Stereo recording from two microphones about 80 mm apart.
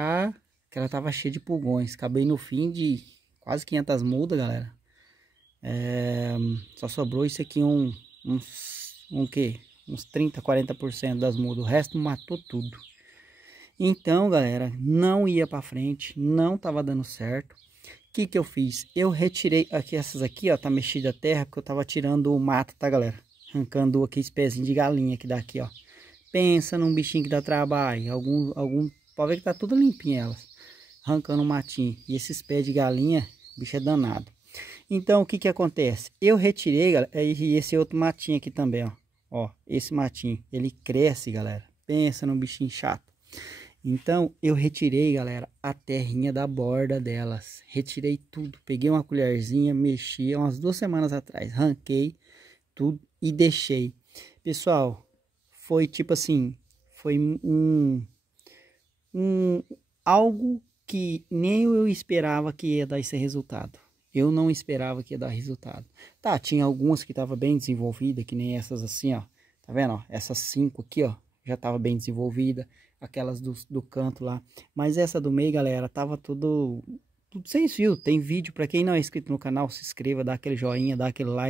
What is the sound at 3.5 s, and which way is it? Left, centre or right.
Speech, right.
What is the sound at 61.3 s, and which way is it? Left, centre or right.
Speech, centre.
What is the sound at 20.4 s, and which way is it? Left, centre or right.
Speech, right.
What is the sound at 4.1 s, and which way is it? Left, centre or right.
Speech, right.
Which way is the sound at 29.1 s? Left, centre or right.
Right.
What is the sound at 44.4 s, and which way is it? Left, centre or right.
Speech, centre.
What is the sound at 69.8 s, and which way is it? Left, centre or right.
Speech, right.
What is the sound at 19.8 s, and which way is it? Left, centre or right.
Speech, right.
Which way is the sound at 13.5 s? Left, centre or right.
Right.